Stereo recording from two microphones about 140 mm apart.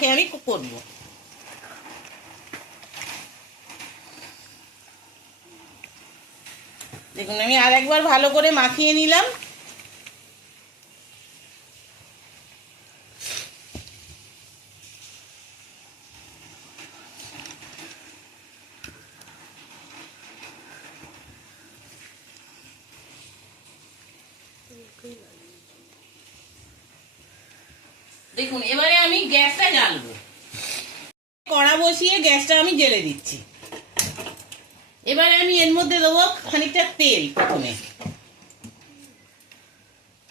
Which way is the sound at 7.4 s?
10° left (ahead or behind).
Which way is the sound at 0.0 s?
70° left (ahead or behind).